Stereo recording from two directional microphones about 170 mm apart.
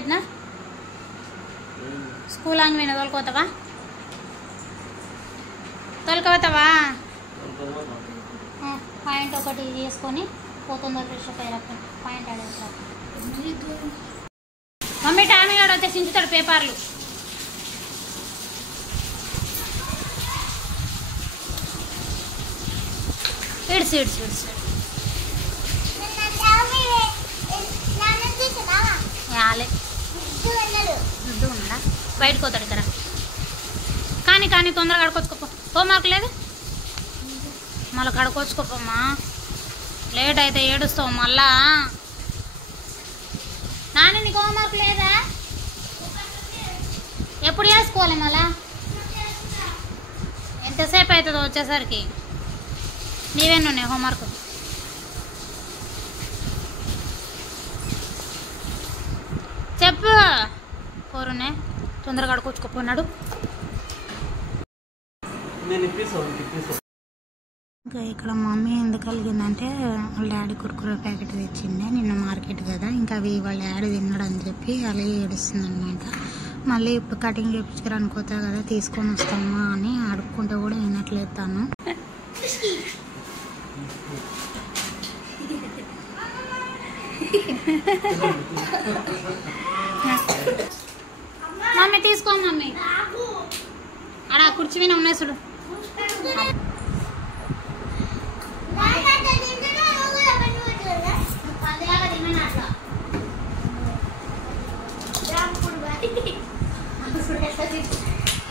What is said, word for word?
school आंगेना तोलकोतावा तोलकोतावा point ఒకటి చేసుకొని పోతుందో ఫ్రెష్ అప్ అయ్యాక పాయింట్ ఆడేస్తా మమ్మీ టామీ గాడు వచ్చి చించుతాడు పేపర్లు ఇడ్స్ ఇడ్స్ ఇడ్స్ నా టామీ నాన్న తీసుకురావా యాలే దుద్దు అన్నాడు దుద్దు ఉందా బయటకు పోతాడు ఇక్కడ కానీ కానీ తొందరగా కడుకొచ్చుకో హోంవర్క్ లేదు మళ్ళీ కడుకొచ్చుకోపమ్మా లేట్ అయితే ఏడుస్తావు మళ్ళా నాన్న నీకు హోంవర్క్ లేదా ఎప్పుడు చేసుకోవాలి మళ్ళా ఎంతసేపు అవుతుందో వచ్చేసరికి నీవేనున్నాయి హోంవర్క్ చెప్పు పోరునే తొందరగా కడుకొచ్చుకోపోన్నాడు ఇంకా ఇక్కడ మమ్మీ ఎందుకు కలిగిందంటే వాళ్ళ డాడీ కుర్కురే ప్యాకెట్ తెచ్చిండే నిన్న మార్కెట్ కదా ఇంకా అవి వాళ్ళ డాడీ తిన్నాడు అని చెప్పి అలాగే ఏడుస్తుంది అనమాట మళ్ళీ ఇప్పుడు కటింగ్ చేయించుకురానికి పోతా కదా తీసుకొని వస్తామా అని అడుక్కుంటే కూడా వినట్లేదు తాను మమ్మీ తీసుకో మమ్మీ ఆడ కుర్చీ మీద ఉన్నాయి చూడు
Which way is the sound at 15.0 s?
10° left (ahead or behind).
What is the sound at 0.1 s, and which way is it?
Speech, 20° left (ahead or behind).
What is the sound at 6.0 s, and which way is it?
A woman's voice, centre (ahead or behind).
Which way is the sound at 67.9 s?
10° right (ahead or behind).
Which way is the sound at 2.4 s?
10° left (ahead or behind).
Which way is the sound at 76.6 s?
5° right (ahead or behind).